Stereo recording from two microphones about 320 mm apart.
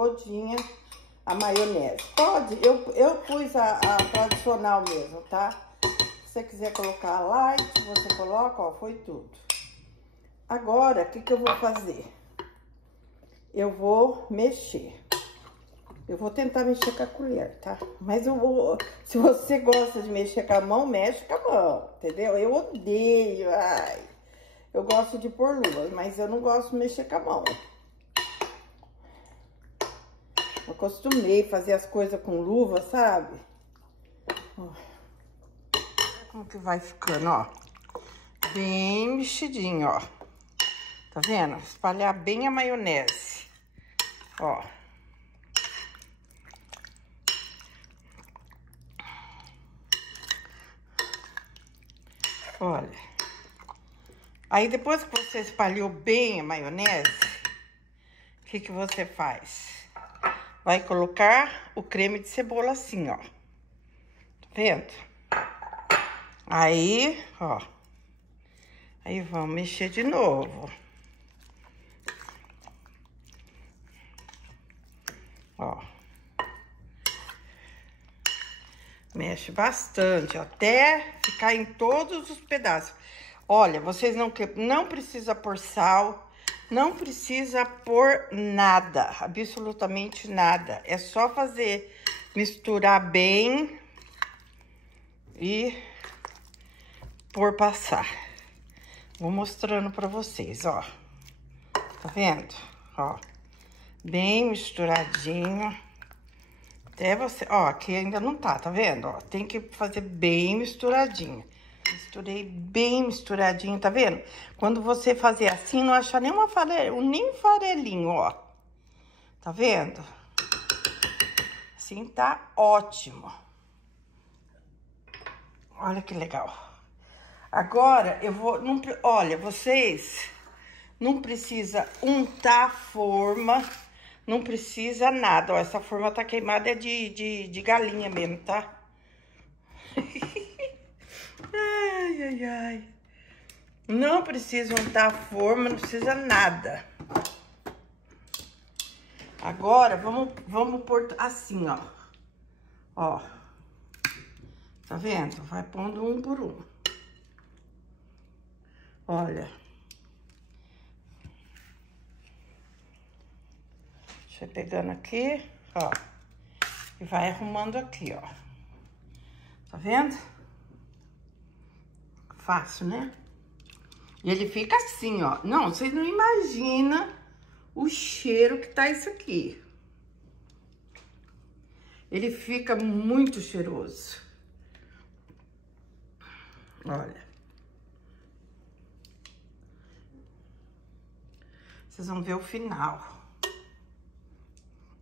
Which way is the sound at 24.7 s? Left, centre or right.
Centre.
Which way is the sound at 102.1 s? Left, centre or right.
Centre.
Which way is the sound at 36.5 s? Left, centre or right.
Centre.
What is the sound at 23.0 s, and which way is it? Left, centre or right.
Speech, left.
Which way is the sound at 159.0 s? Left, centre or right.
Centre.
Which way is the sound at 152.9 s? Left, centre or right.
Centre.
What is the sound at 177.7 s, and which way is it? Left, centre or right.
A woman's voice, centre.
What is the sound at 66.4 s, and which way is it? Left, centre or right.
A woman's voice, centre.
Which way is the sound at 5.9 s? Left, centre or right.
Centre.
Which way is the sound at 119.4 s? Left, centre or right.
Centre.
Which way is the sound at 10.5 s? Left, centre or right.
Centre.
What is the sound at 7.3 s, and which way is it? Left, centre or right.
Speech, centre.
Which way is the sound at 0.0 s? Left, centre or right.
Centre.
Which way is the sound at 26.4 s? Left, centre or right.
Centre.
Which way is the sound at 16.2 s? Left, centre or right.
Centre.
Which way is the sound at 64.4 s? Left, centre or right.
Centre.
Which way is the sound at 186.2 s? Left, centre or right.
Centre.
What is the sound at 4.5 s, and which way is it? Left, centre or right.
Dishes, left.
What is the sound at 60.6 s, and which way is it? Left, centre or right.
Dishes, centre.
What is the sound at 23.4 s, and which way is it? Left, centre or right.
Speech, centre.